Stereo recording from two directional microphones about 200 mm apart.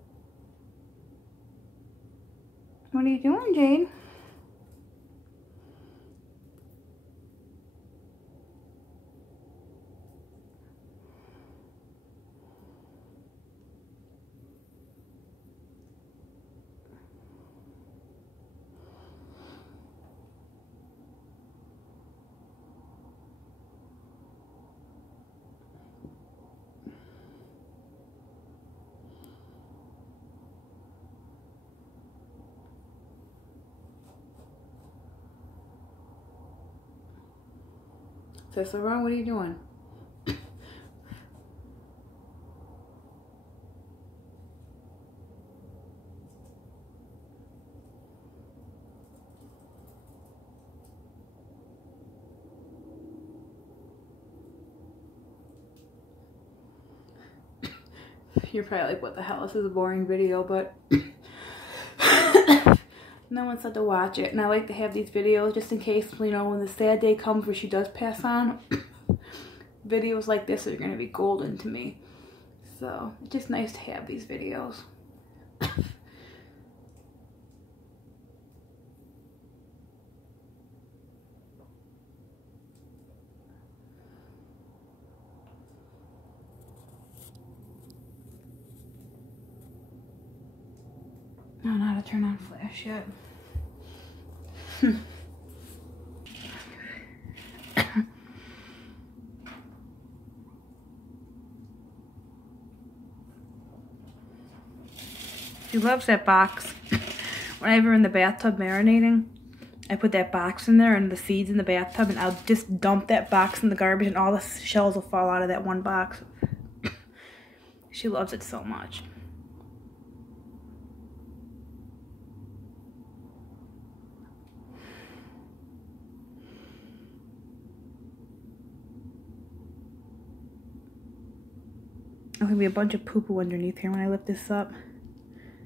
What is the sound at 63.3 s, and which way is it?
Speech, 25° left (ahead or behind).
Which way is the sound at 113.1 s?
Centre (ahead or behind).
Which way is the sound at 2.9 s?
10° left (ahead or behind).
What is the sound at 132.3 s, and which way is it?
Speech, 10° right (ahead or behind).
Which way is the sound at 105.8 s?
Centre (ahead or behind).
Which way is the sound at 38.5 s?
25° left (ahead or behind).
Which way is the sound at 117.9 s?
Centre (ahead or behind).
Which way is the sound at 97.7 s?
Centre (ahead or behind).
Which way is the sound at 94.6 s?
20° left (ahead or behind).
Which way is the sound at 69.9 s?
25° left (ahead or behind).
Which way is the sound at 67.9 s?
25° left (ahead or behind).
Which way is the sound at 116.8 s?
5° right (ahead or behind).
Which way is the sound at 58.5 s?
25° left (ahead or behind).